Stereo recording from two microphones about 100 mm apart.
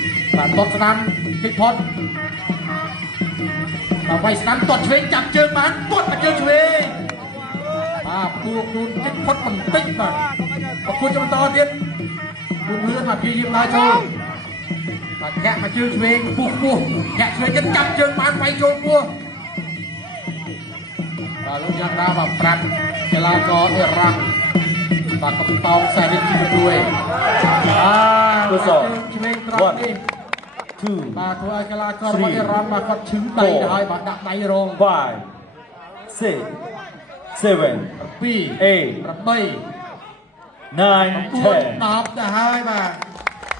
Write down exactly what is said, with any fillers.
បាទតត់ស្នាមគិតផុតបាទវាយស្នាមតត់ឆ្វេងចាប់ជើងបានពត់មកជើងឆ្វេងបាទពួរខ្លួនគិតផុតបន្តិចបាទប្រគួតបន្តទៀតពួរលឿនមកព្យាយាមដើរចូលបាទធាក់មកជើងឆ្វេងពោះពោះធាក់ឆ្វេងទៀតចាប់ជើងបានវាយចូលពោះបាទលោកយ៉ាងណាបាទប្រាប់កីឡាករអ៊ីរ៉ាំងបាទកំតោងសារិទ្ធជាទួយបាទឆ្វេងត្រង់នេះបាទធ្វើឲ្យកីឡាកររបស់អ៊ីរ៉ាំងបាទគាត់ឈឺដៃទៅហើយបាទដាក់ដៃរងfive six seven eight nine ten ដល់ទៅហើយបាទ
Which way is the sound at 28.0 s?
35° left (ahead or behind).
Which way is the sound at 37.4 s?
50° left (ahead or behind).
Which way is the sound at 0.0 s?
45° left (ahead or behind).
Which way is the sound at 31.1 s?
50° left (ahead or behind).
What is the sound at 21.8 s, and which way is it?
Speech, 40° left (ahead or behind).